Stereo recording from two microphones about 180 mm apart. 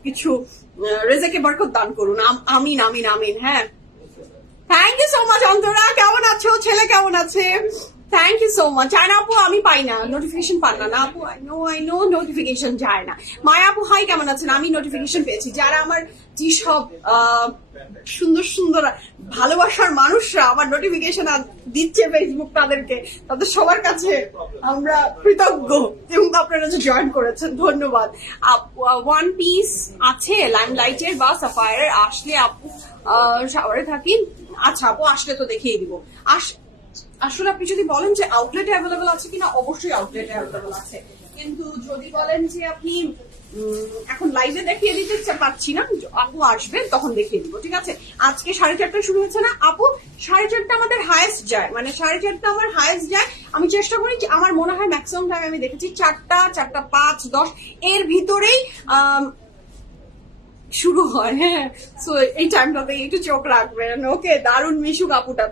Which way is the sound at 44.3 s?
15° left (ahead or behind).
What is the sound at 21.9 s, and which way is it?
A man's voice, 10° left (ahead or behind).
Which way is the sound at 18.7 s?
10° left (ahead or behind).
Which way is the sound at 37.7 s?
15° left (ahead or behind).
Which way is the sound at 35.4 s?
15° left (ahead or behind).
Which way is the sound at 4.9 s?
15° left (ahead or behind).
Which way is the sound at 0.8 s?
10° left (ahead or behind).